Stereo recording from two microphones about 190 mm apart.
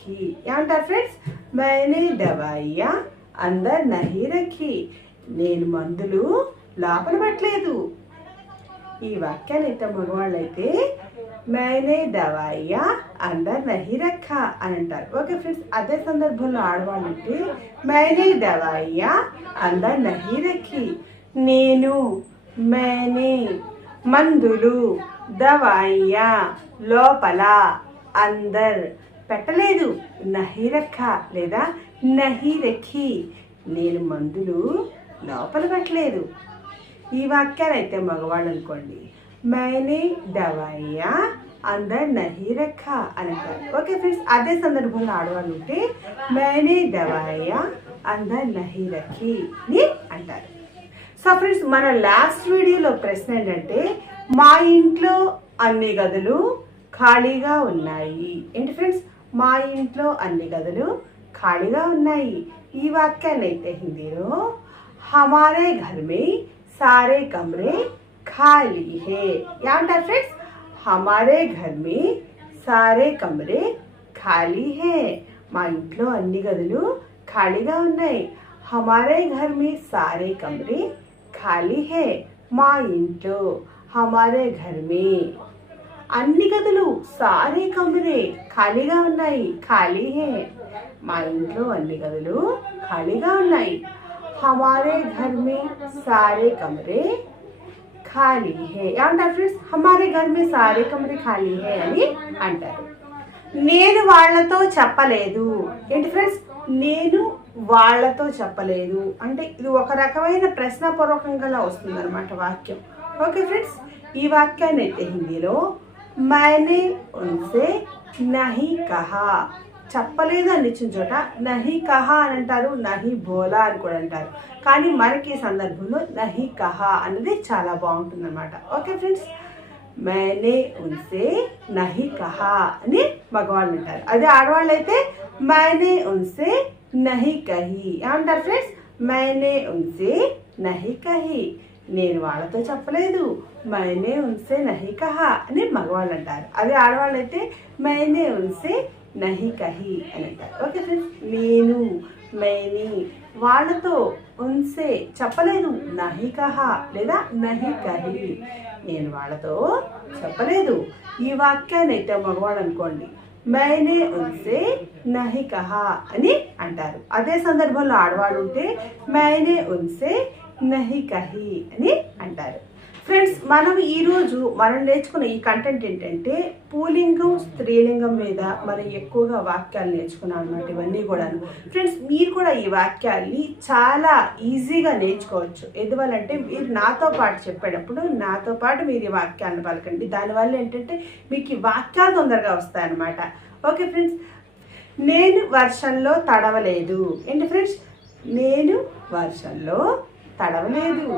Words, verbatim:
ఏమంటారు ఫ్రెండ్స్? मैंने दवाइयाँ अंदर नहीं रखी, నేను మందులు లోపల పెట్టలేదు. ఈ వాక్యాన్ని అయితే మగవాళ్ళు అయితే मैंने दवाइयाँ अंदर नहीं रखा అని అంటారు. ఓకే ఫ్రెండ్స్, అదే సందర్భంలో ఆడవాళ్ళు అంటే मैंने दवाइयाँ अंदर नहीं रखी, నేను मैंने మందులు దవాయియా లోపల అందర్ పెట్టలేదు, నహి రఖా లేదా నహి రఖి నేను మందులు లోపల పెట్టలేదు. ఈ వాక్యాలు అయితే మగవాళ్ళు అనుకోండి मैंने दवाइयाँ अंदर नहीं रखा అని అంటారు. ఓకే ఫ్రెండ్స్, అదే సందర్భంలో ఆడవాళ్ళు ఉంటే मैंने दवाइयाँ अंदर नहीं रखी ని అంటారు. సో ఫ్రెండ్స్, మన లాస్ట్ వీడియోలో ప్రశ్న ఏంటంటే మా ఇంట్లో అన్ని గదులు ఖాళీగా ఉన్నాయి. ఏంటి ఫ్రెండ్స్? మా ఇంట్లో అన్ని గదులు ఖాళీగా ఉన్నాయి. ఈ వాక్యాన్ని అయితే హిందీలో హమారే ఘర్ మే సారే కమరే ఖాళీ హే ఏమంటారు ఫ్రెండ్స్? హమారే ఘర్ మే సారే కమరే ఖాళీ హే, మా ఇంట్లో అన్ని గదులు ఖాళీగా ఉన్నాయి. హమారే ఘర్ మే సారే కమరే ఖాళీ హే, మా ఇంట్లో హమారే ఘర్ మే అన్ని గదులు సారే కమరే ఖాళీగా ఉన్నాయి. ఖాళీ హే, మా ఇంట్లో అన్ని గదులు ఖాళీగా ఉన్నాయి. హమారే ఘర్ మే సారే కమరే ఖాళీ హే ఏమంటారు ఫ్రెండ్స్? హమారే ఘర్ మే సారే కమరే ఖాళీ హే అని అంటారు. నేను వాళ్ళతో చెప్పలేదు. ఏంటి ఫ్రెండ్స్? నేను వాళ్ళతో చెప్పలేదు అంటే ఇది ఒక రకమైన ప్రశ్నపూర్వకంగా వస్తుంది అనమాట వాక్యం. ఓకే ఫ్రెండ్స్, ఈ వాక్యాన్ని అయితే హిందీలో मैंने उनसे नहीं कहा చెప్పలేదు అని ఇచ్చిన చోట నహి కహా అని అంటారు, నహి బోలా అని కూడా అంటారు. కానీ మనకి ఈ సందర్భంలో నహి కహా అనేది చాలా బాగుంటుంది అనమాట. ఓకే ఫ్రెండ్స్, मैंने उनसे नहीं कहा అని మగవాళ్ళు అంటారు. అదే ఆడవాళ్ళు అయితే मैंने उनसे नहीं कही ఏమంటారు ఫ్రెండ్స్? मैंने उनसे नहीं कही నేను వాళ్ళతో చెప్పలేదు. मैंने उनसे नहीं कहा అని మగవాళ్ళు అంటారు. అదే ఆడవాళ్ళు అయితే मैंने उनसे नहीं कही అని అంటారు. ఓకే ఫ్రెండ్స్, నేను मैंने వాళ్ళతో उनसे చెప్పలేదు, नहीं कहा లేదా नहीं कही నేను వాళ్ళతో చెప్పలేదు. ఈ వాక్యాన్ని అయితే మగవాళ్ళు అనుకోండి मैंने उनसे नहीं कहा అని అంటారు. అదే సందర్భంలో ఆడవాళ్ళు ఉంటే मैंने उनसे नहीं कही అని అంటారు. ఫ్రెండ్స్, మనం ఈరోజు మనం నేర్చుకున్న ఈ కంటెంట్ ఏంటంటే పుల్లింగం స్త్రీలింగం మీద మనం ఎక్కువగా వాక్యాలు నేర్చుకున్నాం అన్నమాట. ఇవన్నీ కూడా ఫ్రెండ్స్ మీరు కూడా ఈ వాక్యాల్ని చాలా ఈజీగా నేర్చుకోవచ్చు. ఎందువల్లంటే మీరు నాతో పాటు చెప్పేటప్పుడు నాతో పాటు మీరు ఈ వాక్యాలను పలకండి. దానివల్ల ఏంటంటే మీకు ఈ వాక్యాలు తొందరగా వస్తాయన్నమాట. ఓకే ఫ్రెండ్స్, నేను వర్షంలో తడవలేదు. ఏంటి ఫ్రెండ్స్? నేను వర్షంలో తడవలేదు.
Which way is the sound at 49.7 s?
15° right (ahead or behind).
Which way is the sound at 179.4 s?
15° right (ahead or behind).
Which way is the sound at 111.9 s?
15° right (ahead or behind).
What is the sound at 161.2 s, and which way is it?
A woman's voice, 15° right (ahead or behind).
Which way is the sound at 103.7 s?
15° right (ahead or behind).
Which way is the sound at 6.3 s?
15° right (ahead or behind).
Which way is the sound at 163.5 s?
15° right (ahead or behind).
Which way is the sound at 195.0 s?
15° right (ahead or behind).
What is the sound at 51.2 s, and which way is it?
A woman's voice, 15° right (ahead or behind).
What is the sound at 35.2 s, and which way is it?
A woman's voice, 15° right (ahead or behind).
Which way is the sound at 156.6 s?
15° right (ahead or behind).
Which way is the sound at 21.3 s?
15° right (ahead or behind).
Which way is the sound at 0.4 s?
15° right (ahead or behind).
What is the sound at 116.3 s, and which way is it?
A woman's voice, 15° right (ahead or behind).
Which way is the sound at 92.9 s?
15° right (ahead or behind).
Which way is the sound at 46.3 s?
15° right (ahead or behind).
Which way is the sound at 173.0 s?
15° right (ahead or behind).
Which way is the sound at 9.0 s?
15° right (ahead or behind).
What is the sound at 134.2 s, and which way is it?
A woman's voice, 15° right (ahead or behind).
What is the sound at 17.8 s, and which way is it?
A woman's voice, 15° right (ahead or behind).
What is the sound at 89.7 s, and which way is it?
A woman's voice, 15° right (ahead or behind).